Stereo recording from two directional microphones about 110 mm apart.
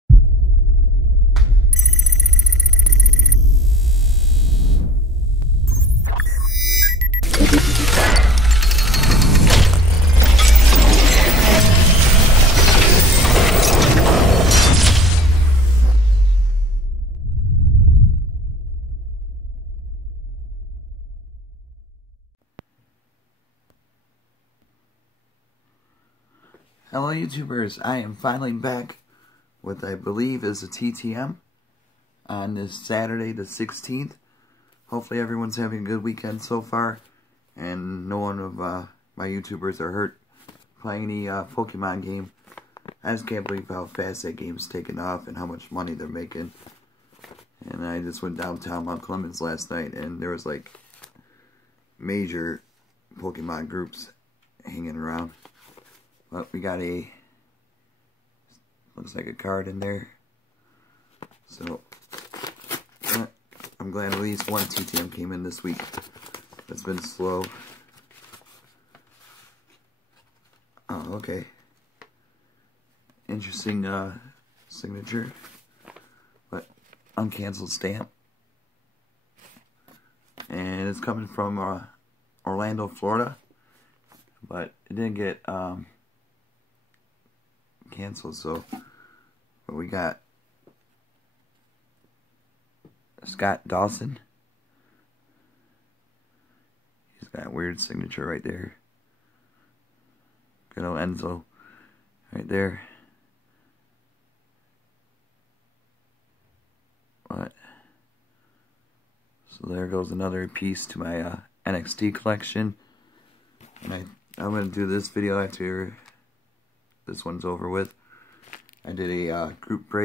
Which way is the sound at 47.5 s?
25° left (ahead or behind).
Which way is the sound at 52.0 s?
30° left (ahead or behind).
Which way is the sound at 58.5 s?
25° left (ahead or behind).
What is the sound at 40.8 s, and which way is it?
Speech, 30° left (ahead or behind).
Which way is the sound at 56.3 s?
30° left (ahead or behind).